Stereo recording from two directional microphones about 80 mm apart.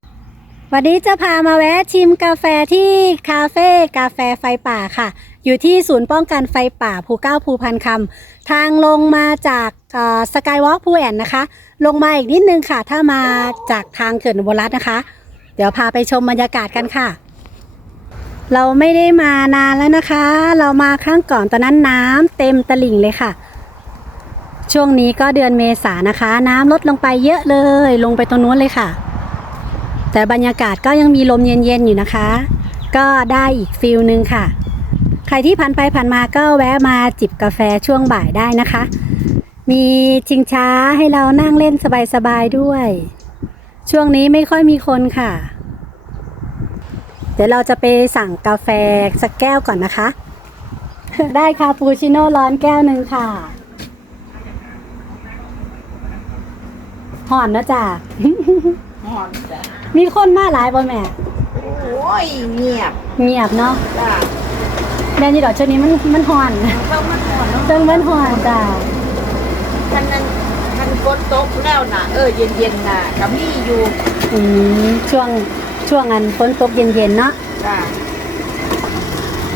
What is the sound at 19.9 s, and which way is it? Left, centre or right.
A woman's voice, centre.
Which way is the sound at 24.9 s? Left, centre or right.
Right.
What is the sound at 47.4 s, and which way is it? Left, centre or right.
Speech, right.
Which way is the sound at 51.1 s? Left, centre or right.
Right.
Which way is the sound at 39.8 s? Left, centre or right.
Right.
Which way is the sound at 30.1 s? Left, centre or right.
Centre.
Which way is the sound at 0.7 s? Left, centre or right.
Right.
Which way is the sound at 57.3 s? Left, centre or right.
Centre.